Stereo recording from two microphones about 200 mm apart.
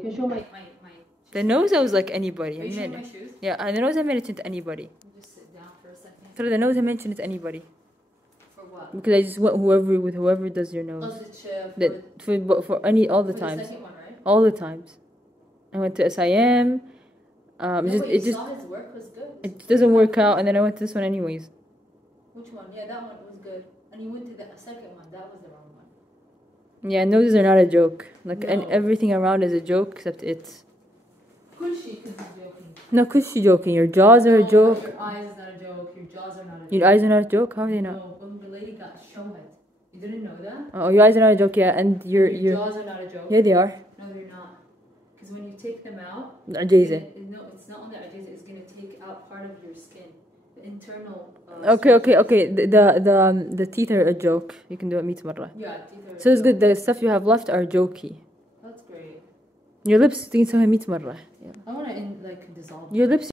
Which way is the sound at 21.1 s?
5° right (ahead or behind).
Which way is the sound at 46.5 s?
20° right (ahead or behind).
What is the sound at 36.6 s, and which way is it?
A woman's voice, 10° right (ahead or behind).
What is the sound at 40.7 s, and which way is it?
A woman's voice, 10° right (ahead or behind).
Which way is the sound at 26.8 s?
5° right (ahead or behind).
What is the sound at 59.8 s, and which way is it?
Speech, 5° right (ahead or behind).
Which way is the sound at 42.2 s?
15° right (ahead or behind).